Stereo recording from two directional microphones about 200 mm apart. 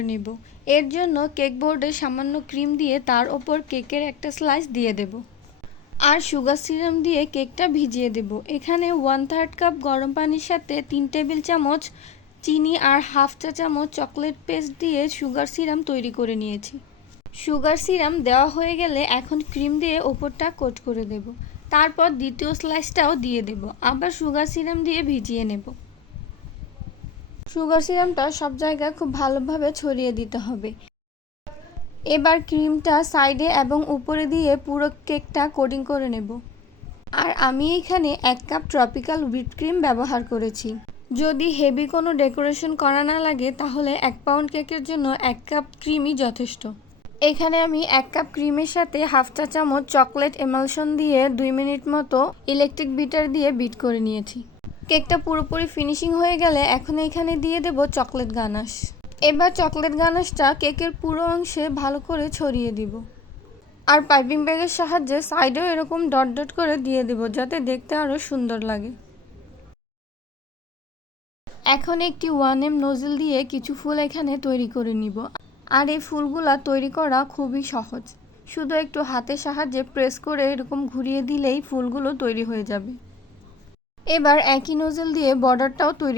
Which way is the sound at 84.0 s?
20° left (ahead or behind).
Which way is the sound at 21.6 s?
35° left (ahead or behind).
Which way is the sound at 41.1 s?
35° left (ahead or behind).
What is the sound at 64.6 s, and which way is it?
A woman's voice, 10° left (ahead or behind).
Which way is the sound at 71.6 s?
20° left (ahead or behind).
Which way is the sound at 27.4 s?
20° left (ahead or behind).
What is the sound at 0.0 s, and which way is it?
A woman's voice, 40° left (ahead or behind).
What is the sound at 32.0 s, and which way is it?
A woman's voice, 20° left (ahead or behind).